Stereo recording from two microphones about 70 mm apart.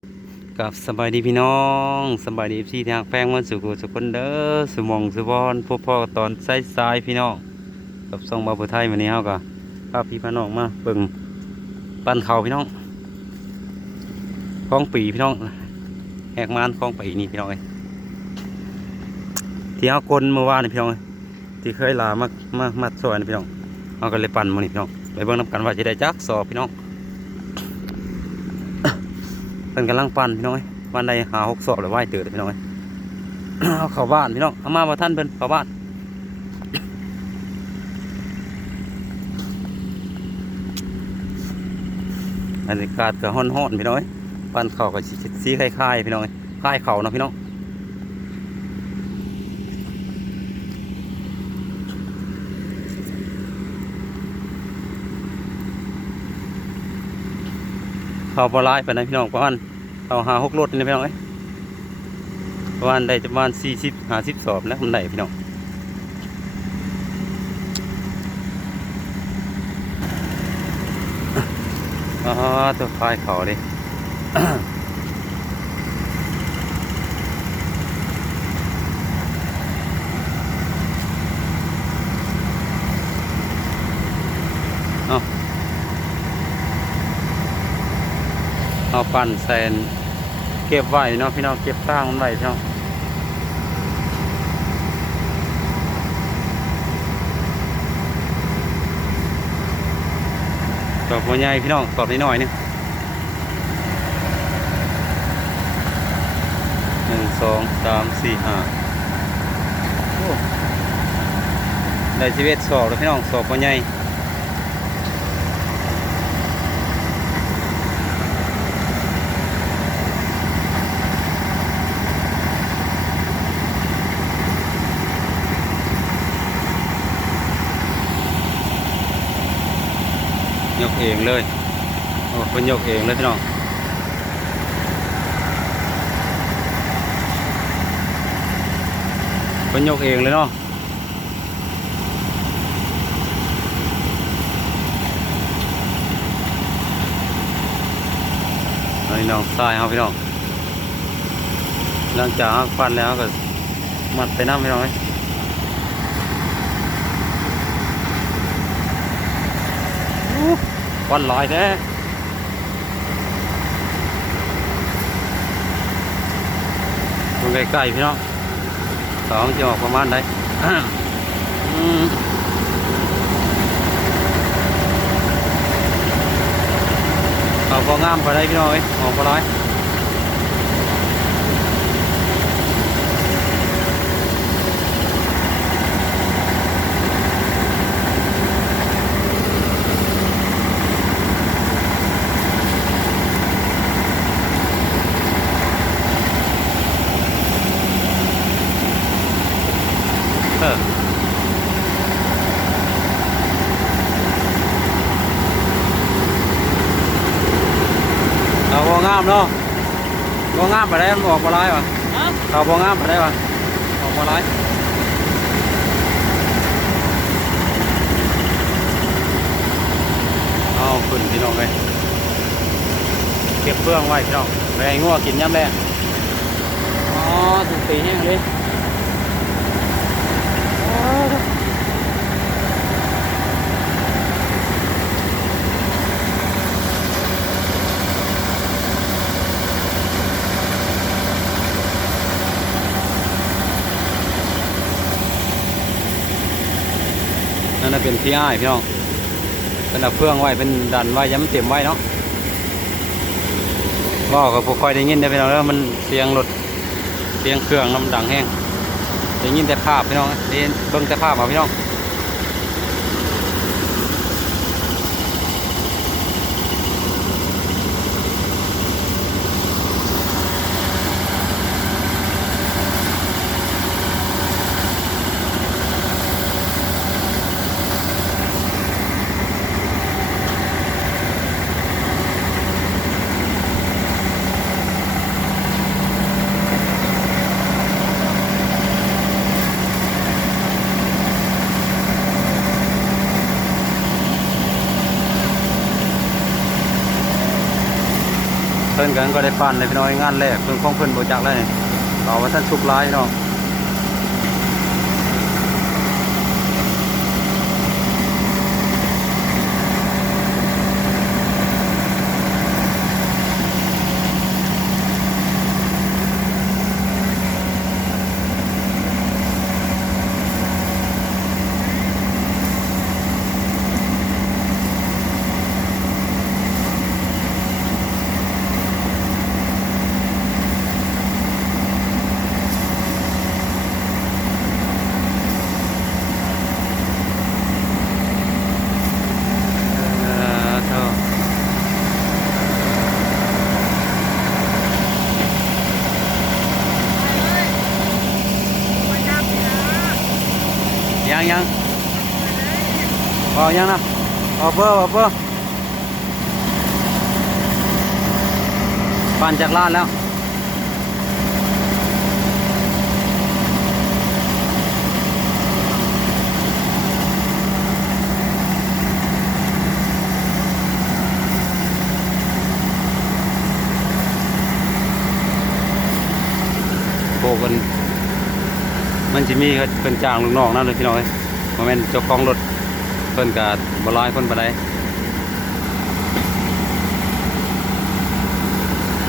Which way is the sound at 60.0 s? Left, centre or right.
Right.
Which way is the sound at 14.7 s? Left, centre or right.
Right.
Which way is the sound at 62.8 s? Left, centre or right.
Centre.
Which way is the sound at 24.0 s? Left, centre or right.
Right.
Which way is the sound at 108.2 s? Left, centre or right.
Centre.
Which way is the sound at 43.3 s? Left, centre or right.
Right.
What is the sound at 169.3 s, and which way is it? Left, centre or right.
Speech, right.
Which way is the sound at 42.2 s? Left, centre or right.
Right.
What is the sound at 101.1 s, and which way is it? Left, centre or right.
Speech, centre.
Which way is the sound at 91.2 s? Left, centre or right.
Centre.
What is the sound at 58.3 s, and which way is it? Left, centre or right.
Speech, right.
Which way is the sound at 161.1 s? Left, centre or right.
Centre.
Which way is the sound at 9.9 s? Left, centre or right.
Right.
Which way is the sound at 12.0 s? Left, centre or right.
Centre.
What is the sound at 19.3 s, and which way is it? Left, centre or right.
Vehicle, right.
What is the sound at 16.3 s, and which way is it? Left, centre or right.
Speech, centre.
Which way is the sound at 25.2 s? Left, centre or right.
Centre.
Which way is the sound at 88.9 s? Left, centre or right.
Centre.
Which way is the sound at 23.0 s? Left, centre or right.
Right.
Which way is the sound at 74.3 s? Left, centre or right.
Centre.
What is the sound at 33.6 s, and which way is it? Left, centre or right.
Speech, right.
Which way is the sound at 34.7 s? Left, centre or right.
Right.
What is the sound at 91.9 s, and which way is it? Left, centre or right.
Speech, centre.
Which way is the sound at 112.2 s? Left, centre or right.
Centre.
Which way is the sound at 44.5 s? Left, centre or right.
Right.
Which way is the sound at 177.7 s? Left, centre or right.
Centre.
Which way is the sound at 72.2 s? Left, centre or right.
Right.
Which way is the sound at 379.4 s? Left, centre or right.
Centre.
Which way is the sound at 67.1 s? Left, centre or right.
Centre.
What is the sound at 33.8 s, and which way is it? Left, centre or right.
Speech, right.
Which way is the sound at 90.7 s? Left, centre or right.
Centre.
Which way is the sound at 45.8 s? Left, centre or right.
Right.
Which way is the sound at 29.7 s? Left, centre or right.
Right.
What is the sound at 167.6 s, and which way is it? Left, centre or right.
Speech, centre.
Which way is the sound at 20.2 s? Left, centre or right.
Right.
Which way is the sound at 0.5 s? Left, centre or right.
Centre.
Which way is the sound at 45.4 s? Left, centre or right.
Right.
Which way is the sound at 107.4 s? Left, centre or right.
Centre.